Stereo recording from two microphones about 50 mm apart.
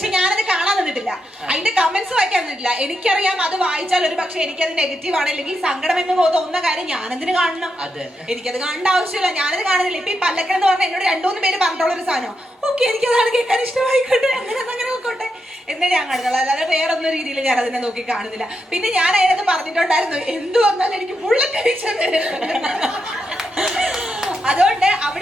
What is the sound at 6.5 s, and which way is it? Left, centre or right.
A woman's voice, centre.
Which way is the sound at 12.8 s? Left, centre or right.
Centre.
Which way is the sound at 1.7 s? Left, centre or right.
Right.